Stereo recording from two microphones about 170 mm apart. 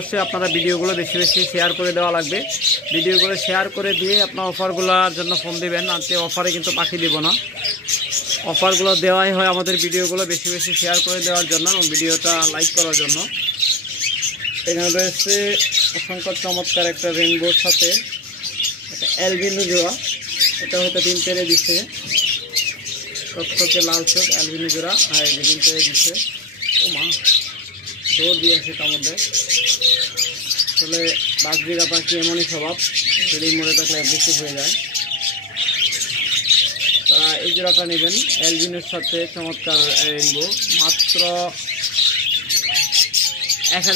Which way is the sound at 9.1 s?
10° right (ahead or behind).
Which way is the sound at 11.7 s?
15° right (ahead or behind).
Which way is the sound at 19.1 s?
10° left (ahead or behind).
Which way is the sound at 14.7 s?
Centre (ahead or behind).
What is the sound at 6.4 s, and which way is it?
Speech, 10° right (ahead or behind).